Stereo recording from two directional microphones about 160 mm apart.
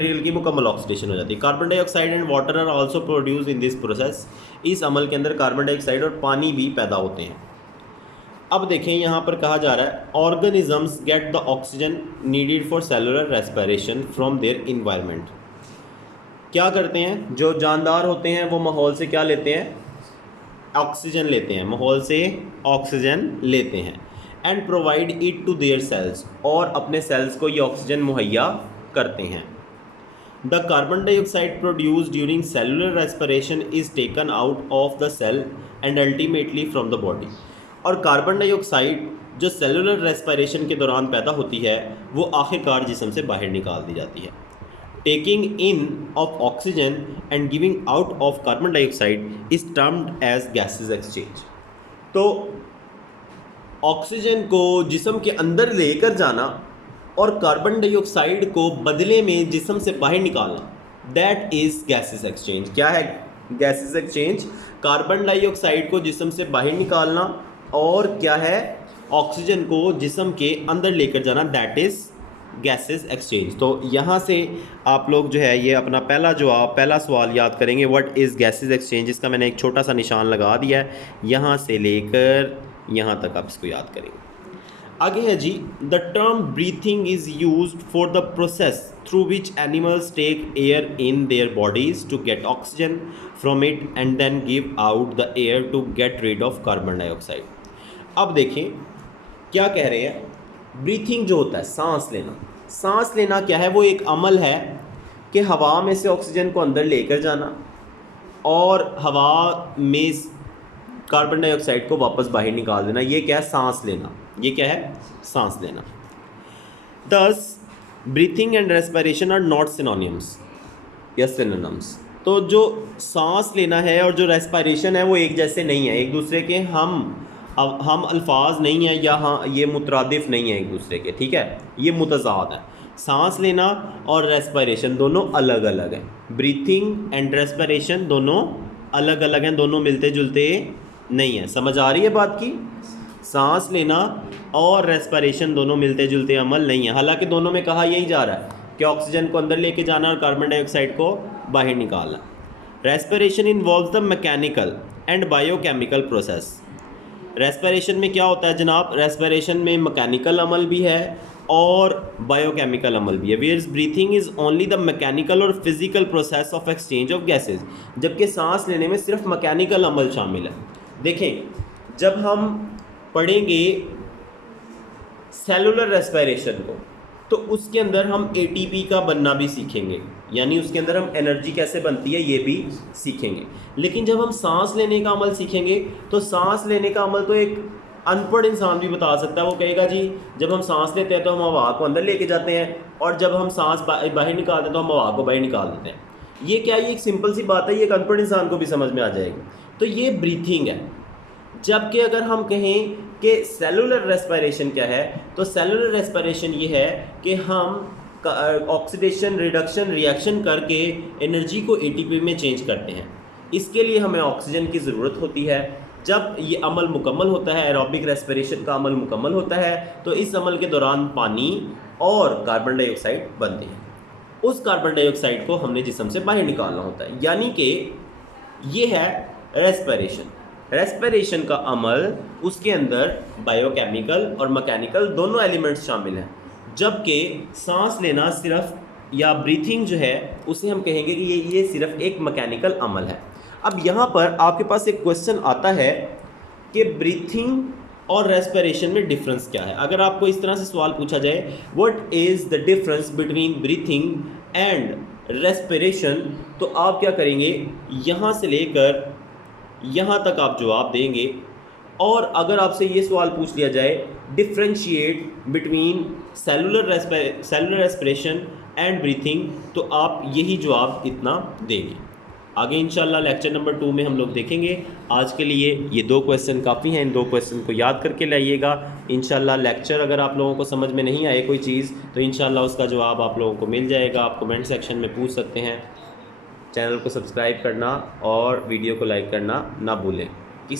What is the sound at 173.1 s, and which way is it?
A man's voice, 35° left (ahead or behind).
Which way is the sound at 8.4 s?
35° left (ahead or behind).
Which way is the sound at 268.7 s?
45° left (ahead or behind).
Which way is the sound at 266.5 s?
35° left (ahead or behind).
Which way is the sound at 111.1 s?
30° left (ahead or behind).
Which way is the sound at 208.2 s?
20° left (ahead or behind).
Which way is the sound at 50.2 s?
45° left (ahead or behind).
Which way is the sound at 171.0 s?
25° left (ahead or behind).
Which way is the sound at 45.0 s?
40° left (ahead or behind).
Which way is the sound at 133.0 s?
45° left (ahead or behind).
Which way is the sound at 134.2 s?
35° left (ahead or behind).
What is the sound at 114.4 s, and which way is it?
Speech, 40° left (ahead or behind).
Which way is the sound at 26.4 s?
15° left (ahead or behind).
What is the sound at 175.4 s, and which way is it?
A man's voice, 25° left (ahead or behind).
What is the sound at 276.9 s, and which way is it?
A man's voice, 20° left (ahead or behind).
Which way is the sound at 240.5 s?
30° left (ahead or behind).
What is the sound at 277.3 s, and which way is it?
A man's voice, 10° left (ahead or behind).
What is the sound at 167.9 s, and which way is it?
Speech, 25° left (ahead or behind).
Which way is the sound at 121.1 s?
20° left (ahead or behind).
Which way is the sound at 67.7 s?
20° left (ahead or behind).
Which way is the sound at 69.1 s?
40° left (ahead or behind).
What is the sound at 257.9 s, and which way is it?
Speech, 40° left (ahead or behind).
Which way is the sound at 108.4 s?
20° left (ahead or behind).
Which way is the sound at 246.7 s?
20° left (ahead or behind).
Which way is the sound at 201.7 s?
30° left (ahead or behind).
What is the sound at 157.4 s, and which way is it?
A man's voice, 45° left (ahead or behind).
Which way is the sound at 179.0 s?
35° left (ahead or behind).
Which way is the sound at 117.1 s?
50° left (ahead or behind).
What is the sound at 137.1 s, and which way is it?
A man's voice, 45° left (ahead or behind).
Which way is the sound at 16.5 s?
30° left (ahead or behind).